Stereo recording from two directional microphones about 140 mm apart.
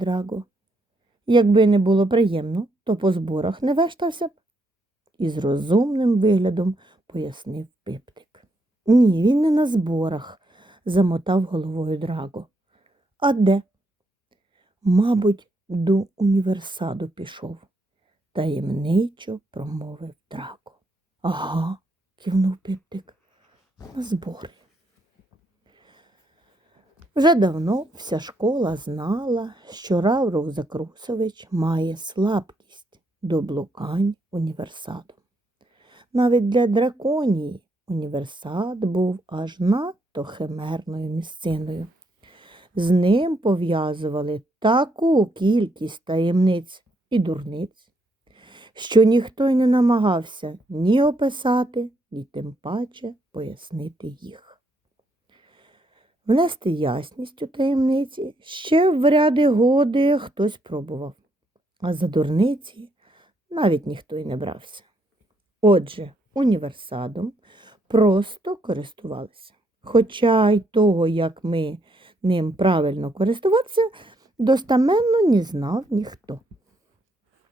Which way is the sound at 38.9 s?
30° right (ahead or behind).